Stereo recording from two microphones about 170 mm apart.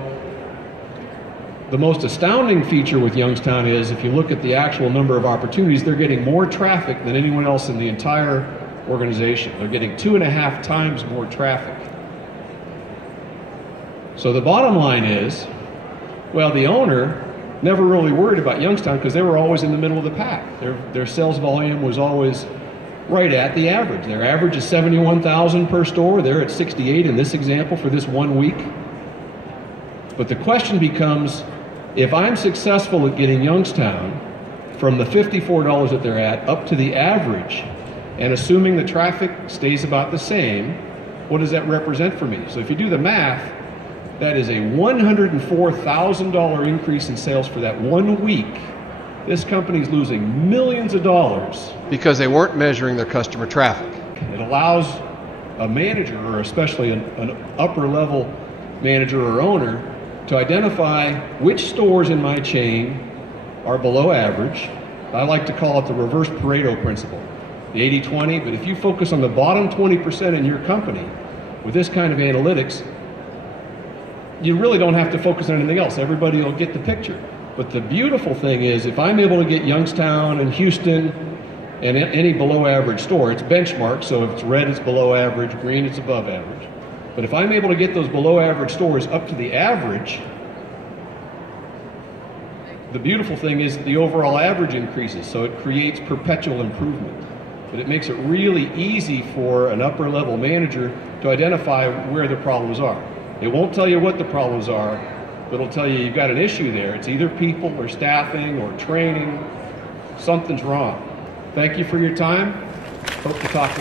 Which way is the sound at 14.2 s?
35° right (ahead or behind).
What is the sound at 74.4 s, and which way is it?
Speech, 35° right (ahead or behind).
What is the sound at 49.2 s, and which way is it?
A man's voice, 40° right (ahead or behind).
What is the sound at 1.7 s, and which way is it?
Speech, 35° right (ahead or behind).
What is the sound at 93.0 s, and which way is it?
Speech, 40° right (ahead or behind).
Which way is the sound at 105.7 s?
35° right (ahead or behind).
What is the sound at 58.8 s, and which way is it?
A man's voice, 40° right (ahead or behind).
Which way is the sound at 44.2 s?
35° right (ahead or behind).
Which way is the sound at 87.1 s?
35° right (ahead or behind).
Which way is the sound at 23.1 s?
35° right (ahead or behind).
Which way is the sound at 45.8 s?
35° right (ahead or behind).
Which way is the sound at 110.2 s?
35° right (ahead or behind).